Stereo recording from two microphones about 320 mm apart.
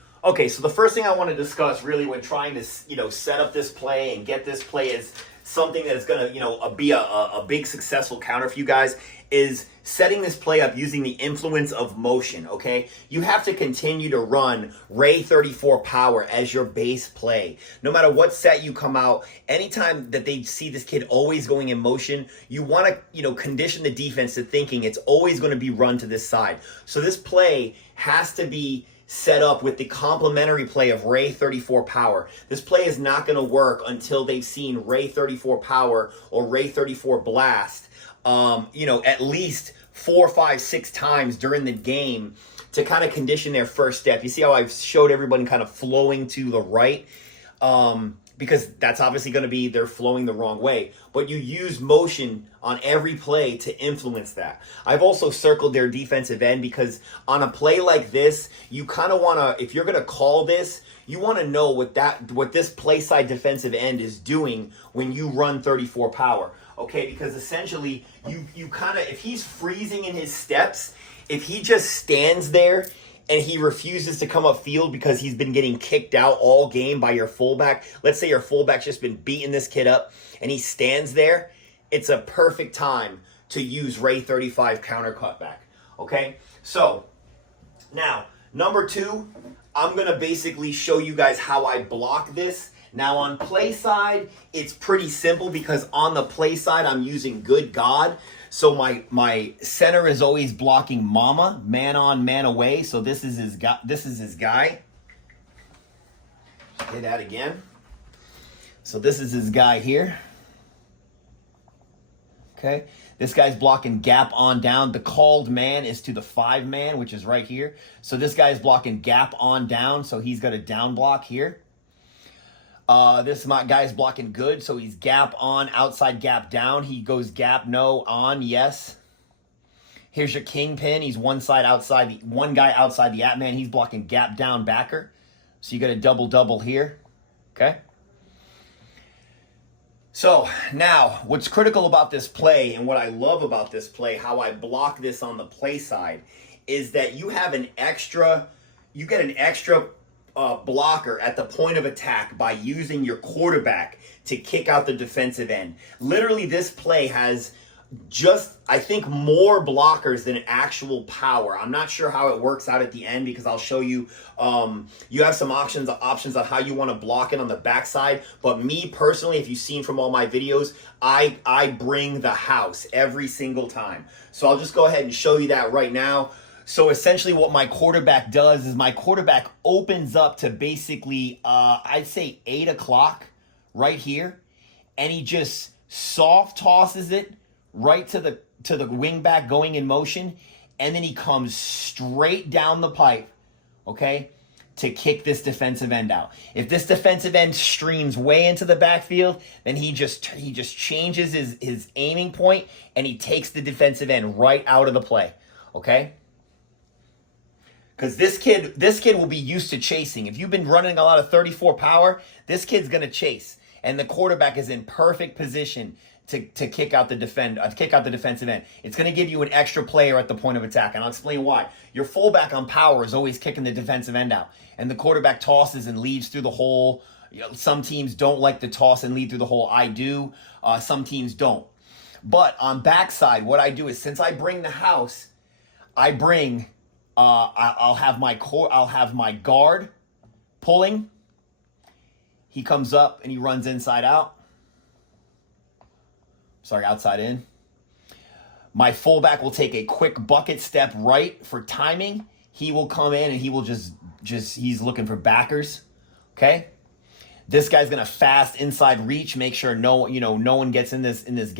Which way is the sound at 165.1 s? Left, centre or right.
Left.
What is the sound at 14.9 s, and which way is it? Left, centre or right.
Speech, left.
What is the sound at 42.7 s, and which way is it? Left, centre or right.
Speech, centre.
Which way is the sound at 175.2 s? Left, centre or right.
Centre.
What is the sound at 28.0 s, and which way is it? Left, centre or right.
Speech, left.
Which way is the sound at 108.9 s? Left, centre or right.
Left.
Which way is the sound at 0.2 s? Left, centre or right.
Centre.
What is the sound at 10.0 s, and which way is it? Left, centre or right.
Speech, centre.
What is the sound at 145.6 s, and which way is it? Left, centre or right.
Speech, left.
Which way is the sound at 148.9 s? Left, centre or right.
Left.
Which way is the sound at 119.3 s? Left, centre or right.
Left.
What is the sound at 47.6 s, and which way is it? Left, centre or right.
Speech, left.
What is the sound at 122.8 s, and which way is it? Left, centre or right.
Speech, left.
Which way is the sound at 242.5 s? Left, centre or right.
Left.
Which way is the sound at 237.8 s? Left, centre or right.
Left.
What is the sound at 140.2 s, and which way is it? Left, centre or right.
Speech, left.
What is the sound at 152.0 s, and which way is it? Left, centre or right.
Speech, left.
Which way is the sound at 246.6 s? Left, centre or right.
Left.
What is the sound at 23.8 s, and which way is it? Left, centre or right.
Speech, left.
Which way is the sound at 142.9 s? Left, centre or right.
Left.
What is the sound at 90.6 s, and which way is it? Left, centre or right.
Speech, centre.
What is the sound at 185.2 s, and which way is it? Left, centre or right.
Speech, left.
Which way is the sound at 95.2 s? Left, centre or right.
Centre.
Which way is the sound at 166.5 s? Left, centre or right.
Left.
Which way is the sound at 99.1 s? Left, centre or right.
Left.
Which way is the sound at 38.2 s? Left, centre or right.
Left.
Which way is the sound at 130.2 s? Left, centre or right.
Left.